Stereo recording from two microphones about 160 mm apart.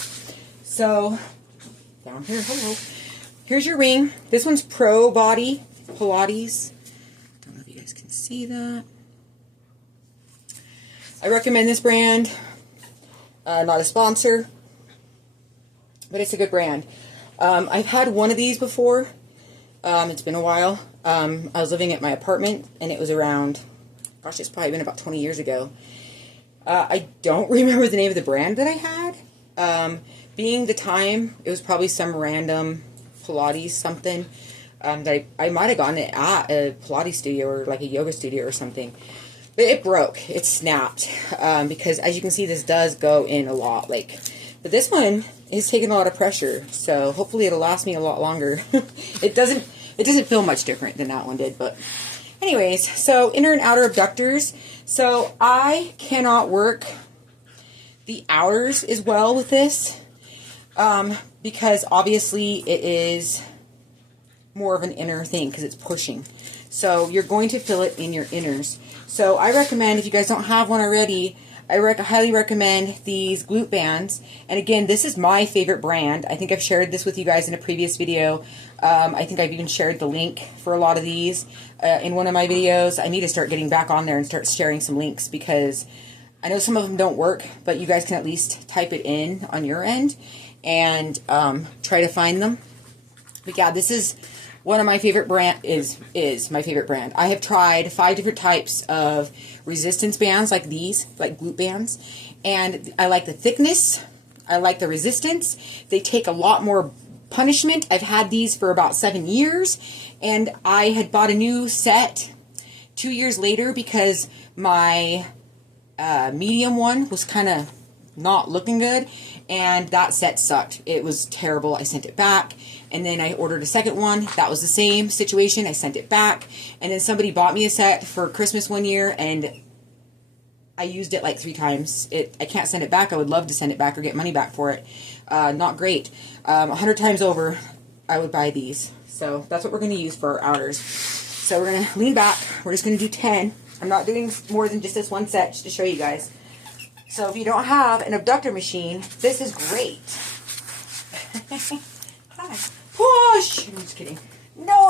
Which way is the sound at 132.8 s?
30° right (ahead or behind).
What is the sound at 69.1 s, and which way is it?
A woman's voice, 25° right (ahead or behind).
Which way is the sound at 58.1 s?
30° right (ahead or behind).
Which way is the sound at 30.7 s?
25° right (ahead or behind).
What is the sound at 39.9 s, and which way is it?
Speech, 25° right (ahead or behind).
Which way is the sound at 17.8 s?
25° right (ahead or behind).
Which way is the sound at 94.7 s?
40° right (ahead or behind).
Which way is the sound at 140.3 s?
30° right (ahead or behind).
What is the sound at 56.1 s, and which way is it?
Speech, 25° right (ahead or behind).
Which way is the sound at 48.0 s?
25° right (ahead or behind).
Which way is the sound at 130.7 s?
30° right (ahead or behind).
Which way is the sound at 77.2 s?
35° right (ahead or behind).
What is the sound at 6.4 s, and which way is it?
A woman's voice, 25° left (ahead or behind).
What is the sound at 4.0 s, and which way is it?
Speech, 30° right (ahead or behind).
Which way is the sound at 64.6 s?
30° right (ahead or behind).